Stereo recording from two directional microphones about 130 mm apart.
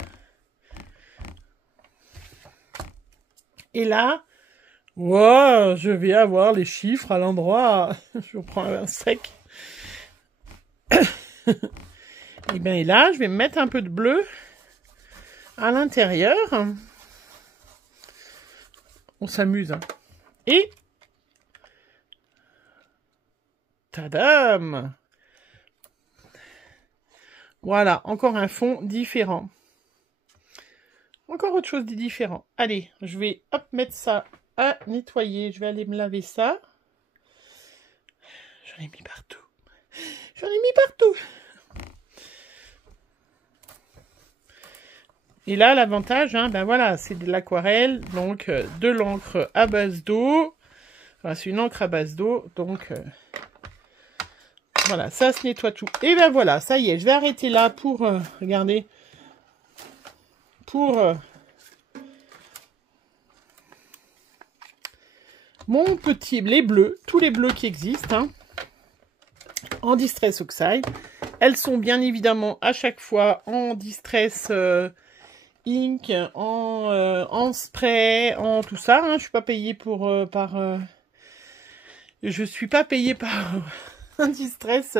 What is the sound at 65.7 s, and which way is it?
Speech, 40° right (ahead or behind).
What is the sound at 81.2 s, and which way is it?
Speech, 20° right (ahead or behind).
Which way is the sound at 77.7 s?
10° right (ahead or behind).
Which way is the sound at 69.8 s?
50° right (ahead or behind).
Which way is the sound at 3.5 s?
15° right (ahead or behind).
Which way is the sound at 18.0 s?
25° right (ahead or behind).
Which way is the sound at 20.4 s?
15° right (ahead or behind).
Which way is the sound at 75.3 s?
35° right (ahead or behind).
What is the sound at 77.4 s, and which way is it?
Speech, 30° right (ahead or behind).